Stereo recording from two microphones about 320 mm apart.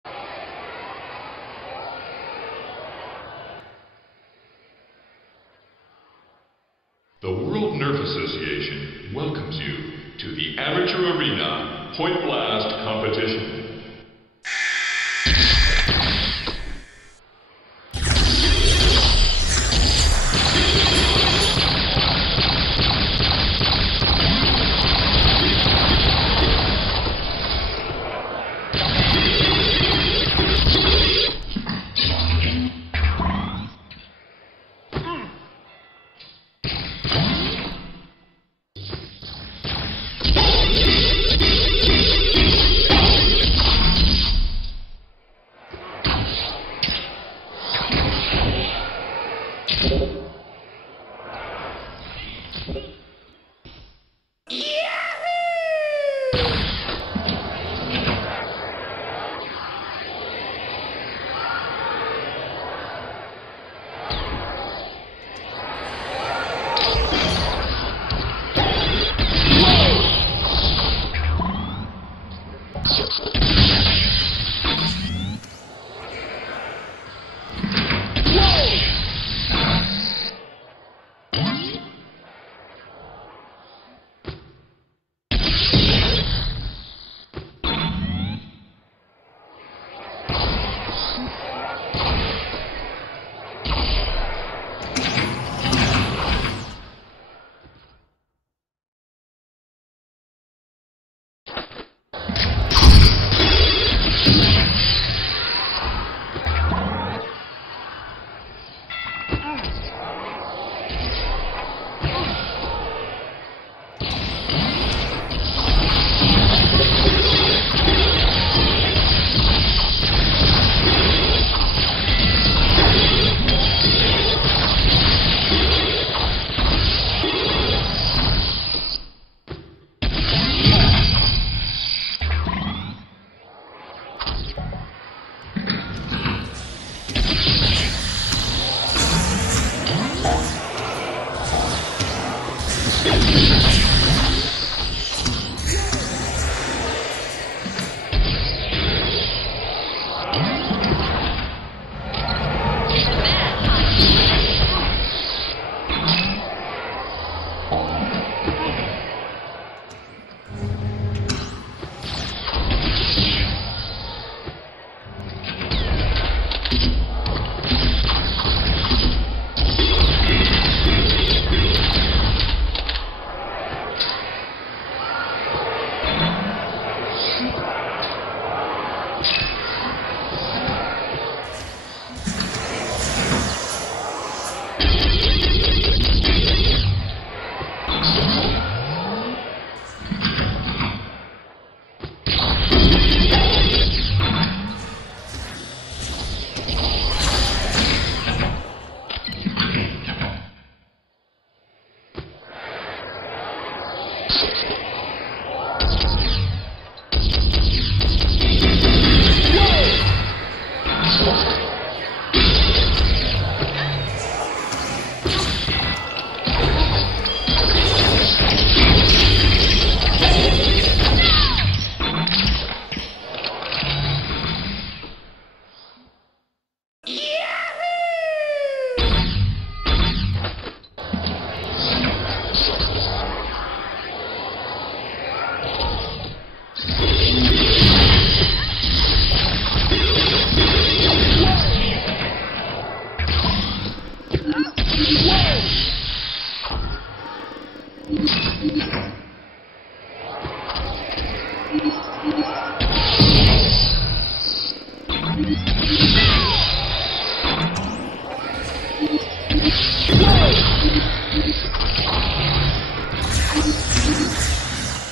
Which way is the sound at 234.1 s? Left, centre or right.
Centre.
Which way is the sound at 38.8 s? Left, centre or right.
Centre.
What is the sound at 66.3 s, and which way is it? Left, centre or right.
Basketball bounce, centre.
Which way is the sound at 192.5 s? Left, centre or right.
Centre.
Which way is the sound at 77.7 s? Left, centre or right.
Centre.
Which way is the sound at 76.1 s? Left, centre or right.
Left.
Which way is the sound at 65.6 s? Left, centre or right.
Centre.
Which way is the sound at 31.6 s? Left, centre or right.
Centre.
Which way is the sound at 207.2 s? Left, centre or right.
Centre.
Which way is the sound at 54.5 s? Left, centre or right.
Centre.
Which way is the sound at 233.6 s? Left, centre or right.
Left.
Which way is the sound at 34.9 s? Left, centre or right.
Centre.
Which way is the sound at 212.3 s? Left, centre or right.
Centre.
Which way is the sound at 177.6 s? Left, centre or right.
Centre.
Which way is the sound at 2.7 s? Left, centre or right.
Centre.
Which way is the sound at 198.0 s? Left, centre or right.
Left.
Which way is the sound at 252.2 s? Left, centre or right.
Centre.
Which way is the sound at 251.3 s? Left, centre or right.
Right.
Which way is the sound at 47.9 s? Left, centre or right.
Right.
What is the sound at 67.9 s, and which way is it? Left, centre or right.
Music, left.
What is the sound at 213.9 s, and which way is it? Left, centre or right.
Music, right.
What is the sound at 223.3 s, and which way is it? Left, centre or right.
Vehicle, centre.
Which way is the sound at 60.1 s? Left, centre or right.
Centre.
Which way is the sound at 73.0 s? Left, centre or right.
Centre.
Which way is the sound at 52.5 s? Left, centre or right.
Centre.